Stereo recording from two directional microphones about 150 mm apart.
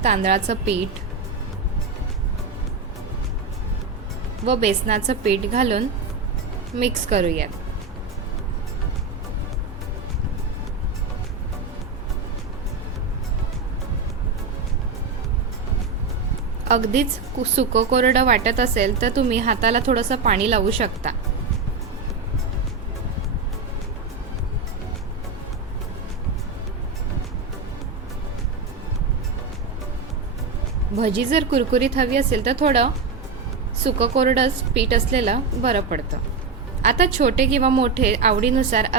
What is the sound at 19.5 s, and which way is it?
A woman's voice, 50° right (ahead or behind).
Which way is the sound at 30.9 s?
40° right (ahead or behind).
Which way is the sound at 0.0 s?
45° right (ahead or behind).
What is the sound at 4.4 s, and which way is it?
A woman's voice, 45° right (ahead or behind).